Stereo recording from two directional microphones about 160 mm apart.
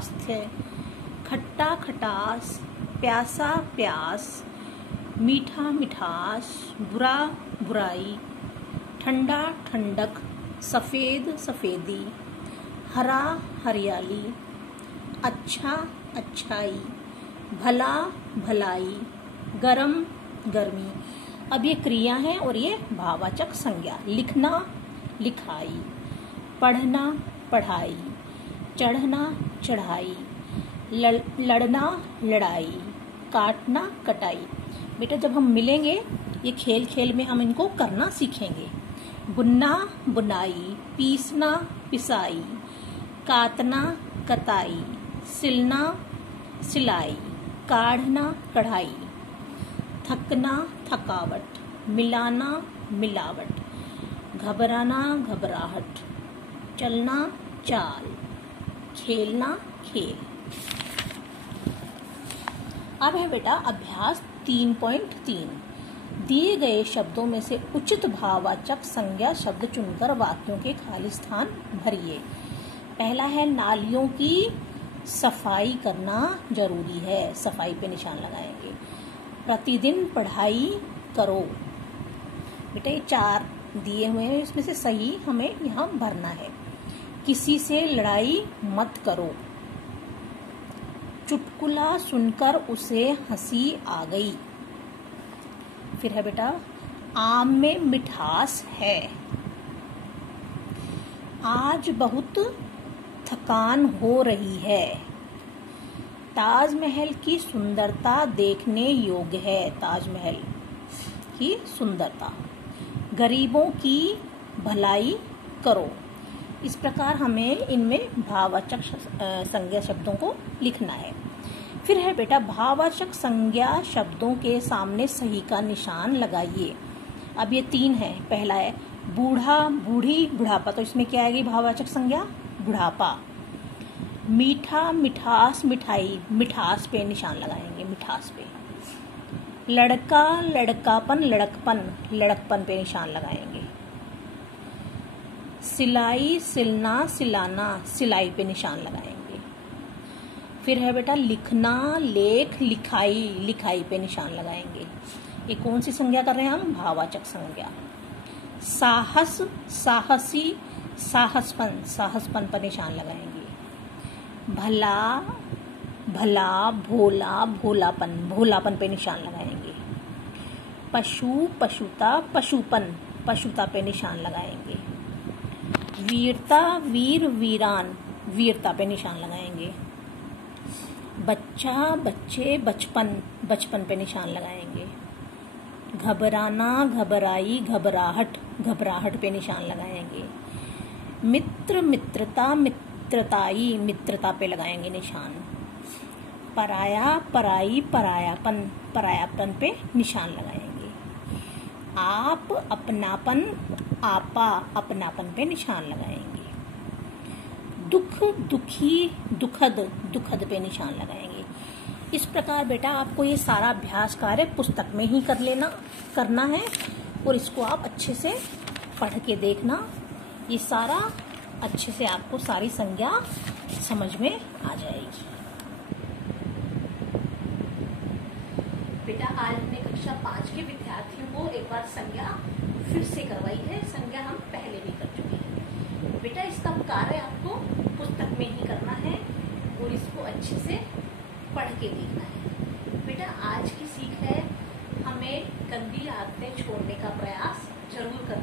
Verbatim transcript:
है। खट्टा खटास, प्यासा प्यास, मीठा मिठास, बुरा बुराई, ठंडा ठंडक, सफ़ेद सफ़ेदी, हरा हरियाली, अच्छा अच्छाई, भला भलाई, गरम गर्मी। अब ये क्रिया है और ये भाववाचक संज्ञा। लिखना लिखाई, पढ़ना पढ़ाई, चढ़ना चढ़ाई, लड़ना लड़ाई, काटना कटाई। बेटा जब हम मिलेंगे ये खेल खेल में हम इनको करना सीखेंगे। बुनना बुनाई, पीसना पिसाई, काटना कताई, सिलना सिलाई, काढ़ना कढ़ाई, थकना थकावट, मिलाना मिलावट, घबराना घबराहट, चलना चाल, खेलना खेल। अब है बेटा अभ्यास तीन पॉइंट तीन। दिए गए शब्दों में से उचित भाववाचक संज्ञा शब्द चुनकर वाक्यों के खाली स्थान भरिए। पहला है नालियों की सफाई करना जरूरी है, सफाई पे निशान लगाएंगे। प्रतिदिन पढ़ाई करो। बेटा ये चार दिए हुए हैं, इसमें से सही हमें यहाँ भरना है। किसी से लड़ाई मत करो। चुटकुला सुनकर उसे हंसी आ गई। फिर है बेटा आम में मिठास है। आज बहुत थकान हो रही है। ताजमहल की सुंदरता देखने योग्य है। ताजमहल की सुंदरता। गरीबों की भलाई करो। इस प्रकार हमें इनमें भाववाचक संज्ञा शब्दों को लिखना है। फिर है बेटा भाववाचक संज्ञा शब्दों के सामने सही का निशान लगाइए। अब ये तीन है। पहला है बूढ़ा बूढ़ी बुढ़ापा, तो इसमें क्या आएगी भाववाचक संज्ञा बुढ़ापा। मीठा मिठास मिठाई, मिठास पे निशान लगाएंगे, मिठास पे। लड़का लड़कापन लड़कपन, लड़कपन पे निशान लगाएंगे। सिलाई सिलना सिलाना, सिलाई पे निशान लगाएंगे। फिर है बेटा लिखना लेख लिखाई, लिखाई पे निशान लगाएंगे। ये कौन सी संज्ञा कर रहे हैं हम? भाववाचक संज्ञा। साहस साहसी, साहसपन, साहसपन पर निशान लगाएंगे। भला भला भोला, भोलापन, भोलापन पे निशान लगाएंगे। पशु पशुता, पशुपन, पशुता पे निशान लगाएंगे। वीरता वीर वीरान, वीरता पे निशान लगाएंगे। बच्चा बच्चे बचपन, बचपन पे निशान लगाएंगे। घबराना घबराई घबराहट, घबराहट पे निशान लगाएंगे। मित्र मित्रता मित्रताई, मित्रता पे लगाएंगे निशान। पराया पराई परायापन, परायापन पे निशान लगाएंगे। आप अपनापन आपा, अपनापन पे निशान लगाएंगे। दुख दुखी दुखद, दुखद पे निशान लगाएंगे। इस प्रकार बेटा आपको ये सारा अभ्यास कार्य पुस्तक में ही कर लेना करना है और इसको आप अच्छे से पढ़ के देखना। ये सारा अच्छे से आपको सारी संज्ञा समझ में आ जाएगी। बेटा आज हमने कक्षा पांच के विद्यार्थियों को एक बार संज्ञा फिर से करवाई है। संज्ञा हम पहले भी कर चुके हैं। बेटा इसका कार्य आपको पुस्तक में ही करना है और इसको अच्छे से पढ़ के देखना है। बेटा आज की सीख है हमें गंदी आदतें छोड़ने का प्रयास जरूर करना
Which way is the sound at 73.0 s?
25° left (ahead or behind).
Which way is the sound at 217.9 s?
25° left (ahead or behind).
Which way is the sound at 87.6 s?
25° left (ahead or behind).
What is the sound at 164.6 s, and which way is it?
A woman's voice, 25° left (ahead or behind).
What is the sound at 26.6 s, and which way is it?
A woman's voice, 30° left (ahead or behind).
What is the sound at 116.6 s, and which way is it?
A woman's voice, 20° left (ahead or behind).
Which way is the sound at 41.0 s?
25° left (ahead or behind).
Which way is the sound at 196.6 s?
40° left (ahead or behind).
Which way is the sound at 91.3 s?
20° left (ahead or behind).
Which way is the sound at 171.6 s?
15° left (ahead or behind).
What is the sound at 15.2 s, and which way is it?
A woman's voice, 25° left (ahead or behind).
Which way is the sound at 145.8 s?
25° left (ahead or behind).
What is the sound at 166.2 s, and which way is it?
A woman's voice, 20° left (ahead or behind).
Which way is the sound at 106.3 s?
25° left (ahead or behind).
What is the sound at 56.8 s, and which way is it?
A woman's voice, 30° left (ahead or behind).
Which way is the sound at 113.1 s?
25° left (ahead or behind).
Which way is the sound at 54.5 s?
25° left (ahead or behind).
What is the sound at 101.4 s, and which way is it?
A woman's voice, 20° left (ahead or behind).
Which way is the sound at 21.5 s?
30° left (ahead or behind).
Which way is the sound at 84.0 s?
20° left (ahead or behind).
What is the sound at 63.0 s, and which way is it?
A woman's voice, 30° left (ahead or behind).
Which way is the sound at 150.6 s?
25° left (ahead or behind).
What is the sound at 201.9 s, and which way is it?
A woman's voice, 40° left (ahead or behind).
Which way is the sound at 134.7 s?
20° left (ahead or behind).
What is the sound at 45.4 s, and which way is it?
A woman's voice, 30° left (ahead or behind).